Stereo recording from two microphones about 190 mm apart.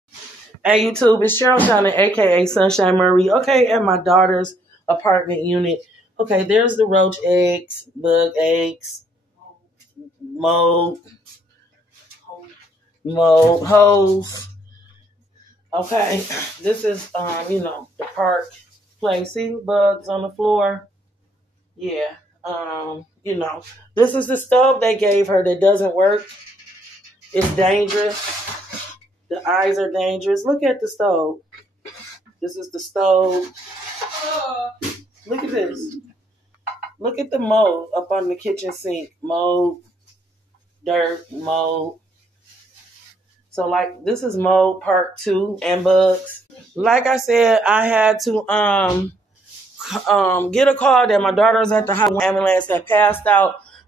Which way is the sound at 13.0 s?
25° left (ahead or behind).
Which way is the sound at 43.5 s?
5° left (ahead or behind).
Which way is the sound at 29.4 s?
5° right (ahead or behind).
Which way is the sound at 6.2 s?
10° right (ahead or behind).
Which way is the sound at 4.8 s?
10° left (ahead or behind).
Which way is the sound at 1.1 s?
10° left (ahead or behind).